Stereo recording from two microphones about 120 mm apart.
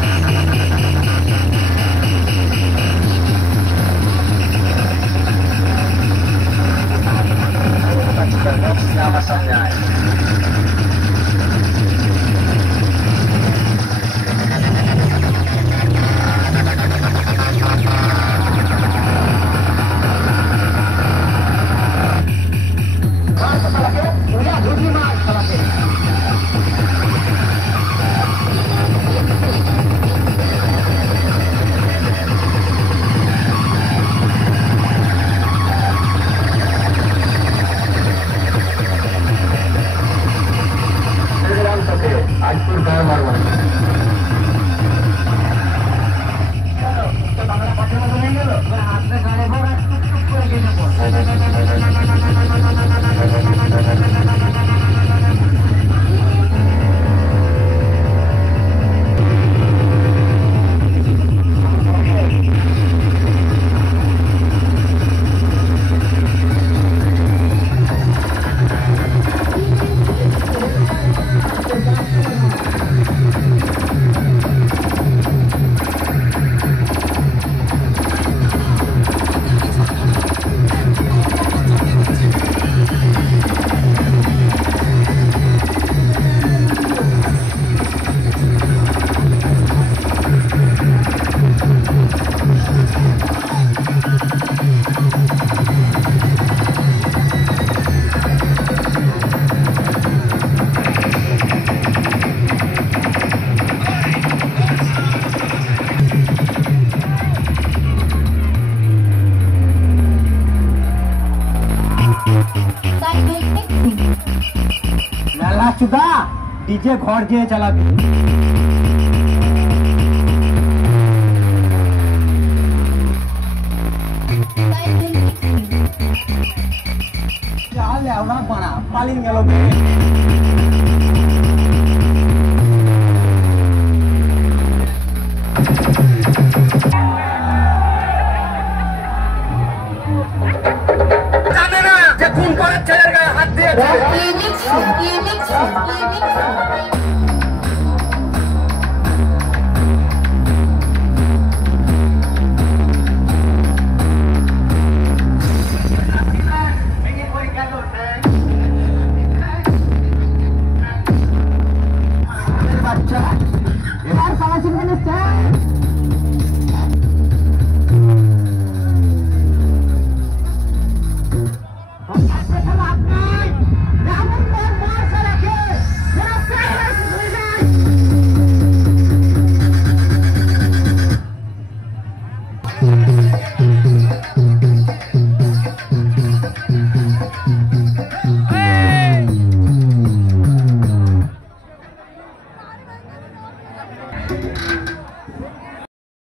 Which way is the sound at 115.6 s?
25° right (ahead or behind).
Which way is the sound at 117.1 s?
40° right (ahead or behind).